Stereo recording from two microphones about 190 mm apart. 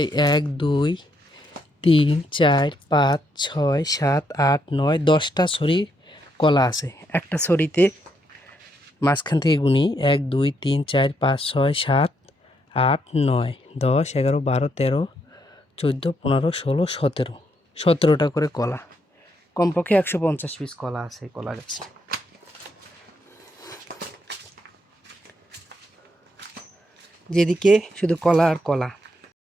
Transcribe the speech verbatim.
এক দুই তিন চার পাঁচ ছয় সাত আট নয় দশটা ছড়ি কলা আছে। একটা ছড়িতে মাঝখান থেকে গুনি এক দুই তিন চার পাঁচ ছয় সাত আট নয় দশ এগারো বারো তেরো চোদ্দো পনেরো ষোলো সতেরো সতেরোটা করে কলা, কমপক্ষে একশো পঞ্চাশ পিস কলা আছে কলা গাছে। যেদিকে শুধু কলা আর কলা।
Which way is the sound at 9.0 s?
20° left (ahead or behind).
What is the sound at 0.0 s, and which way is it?
Speech, 20° left (ahead or behind).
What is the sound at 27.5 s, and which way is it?
Speech, centre (ahead or behind).